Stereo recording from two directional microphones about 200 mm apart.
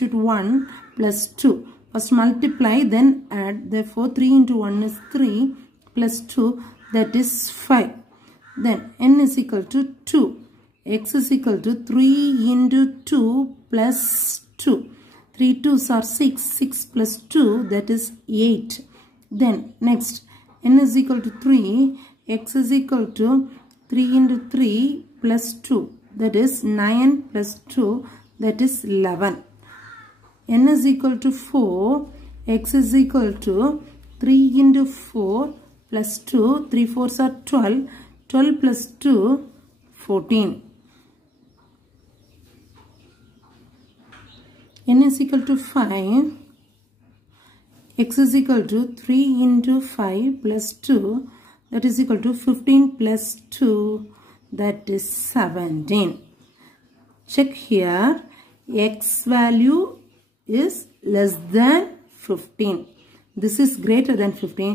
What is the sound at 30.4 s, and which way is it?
A woman's voice, 15° right (ahead or behind).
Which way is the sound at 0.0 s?
15° right (ahead or behind).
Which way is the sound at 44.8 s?
20° right (ahead or behind).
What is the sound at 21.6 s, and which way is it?
A woman's voice, 15° right (ahead or behind).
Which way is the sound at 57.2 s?
15° right (ahead or behind).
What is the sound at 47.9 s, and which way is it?
A woman's voice, 15° right (ahead or behind).